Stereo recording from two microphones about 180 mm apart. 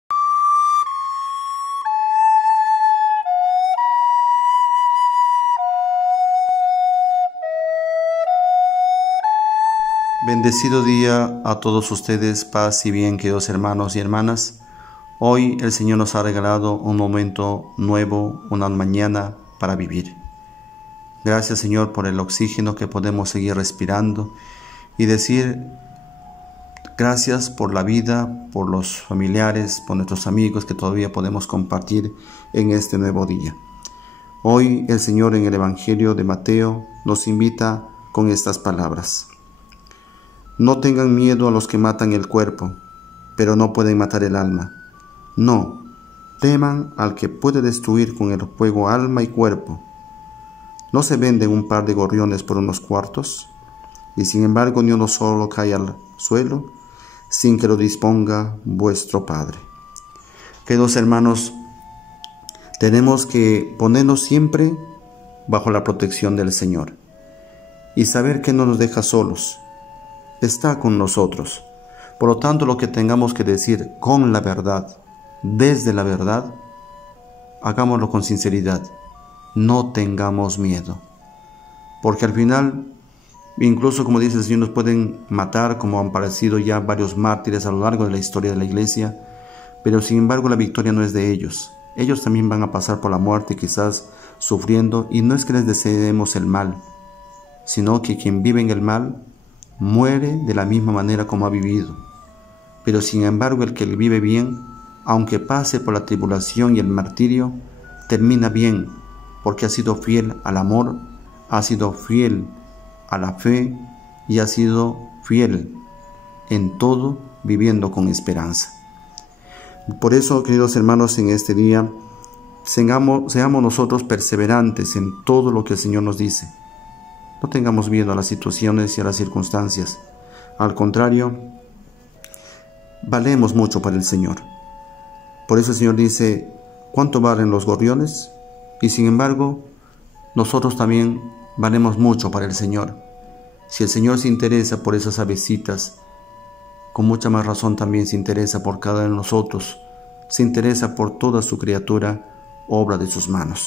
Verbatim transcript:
Bendecido día a todos ustedes, paz y bien, queridos hermanos y hermanas. Hoy el Señor nos ha regalado un momento nuevo, una mañana para vivir. Gracias, Señor, por el oxígeno que podemos seguir respirando y decir gracias por la vida, por los familiares, por nuestros amigos que todavía podemos compartir en este nuevo día. Hoy el Señor en el Evangelio de Mateo nos invita con estas palabras. No tengan miedo a los que matan el cuerpo, pero no pueden matar el alma. No, teman al que puede destruir con el fuego alma y cuerpo. ¿No se venden un par de gorriones por unos cuartos? Y sin embargo ni uno solo cae al suelo, sin que lo disponga vuestro Padre. Queridos hermanos, tenemos que ponernos siempre bajo la protección del Señor y saber que no nos deja solos. Está con nosotros. Por lo tanto, lo que tengamos que decir con la verdad, desde la verdad, hagámoslo con sinceridad. No tengamos miedo. Porque al final, incluso como dice el Señor, nos pueden matar, como han parecido ya varios mártires a lo largo de la historia de la iglesia, pero sin embargo la victoria no es de ellos. Ellos también van a pasar por la muerte, quizás sufriendo, y no es que les deseemos el mal, sino que quien vive en el mal muere de la misma manera como ha vivido. Pero sin embargo el que vive bien, aunque pase por la tribulación y el martirio, termina bien, porque ha sido fiel al amor, ha sido fiel a la fe y ha sido fiel en todo, viviendo con esperanza. Por eso, queridos hermanos, en este día, seamos, seamos nosotros perseverantes en todo lo que el Señor nos dice. No tengamos miedo a las situaciones y a las circunstancias. Al contrario, valemos mucho para el Señor. Por eso el Señor dice, ¿cuánto valen los gorriones? Y sin embargo, nosotros también valemos mucho para el Señor. Si el Señor se interesa por esas avecitas, con mucha más razón también se interesa por cada uno de nosotros. Se interesa por toda su criatura, obra de sus manos.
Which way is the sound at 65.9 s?
5° left (ahead or behind).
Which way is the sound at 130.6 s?
20° left (ahead or behind).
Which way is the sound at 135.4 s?
15° left (ahead or behind).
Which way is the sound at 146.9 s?
5° left (ahead or behind).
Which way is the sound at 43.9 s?
15° left (ahead or behind).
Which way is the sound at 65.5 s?
10° left (ahead or behind).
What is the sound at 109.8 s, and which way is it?
Speech, 5° left (ahead or behind).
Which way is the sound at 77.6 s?
10° left (ahead or behind).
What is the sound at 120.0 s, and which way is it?
Speech, 20° left (ahead or behind).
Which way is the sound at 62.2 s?
20° left (ahead or behind).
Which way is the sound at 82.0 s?
5° left (ahead or behind).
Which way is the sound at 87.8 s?
5° left (ahead or behind).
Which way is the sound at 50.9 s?
15° left (ahead or behind).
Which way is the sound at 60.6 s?
Centre (ahead or behind).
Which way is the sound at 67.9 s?
10° left (ahead or behind).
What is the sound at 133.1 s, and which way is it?
Speech, 20° left (ahead or behind).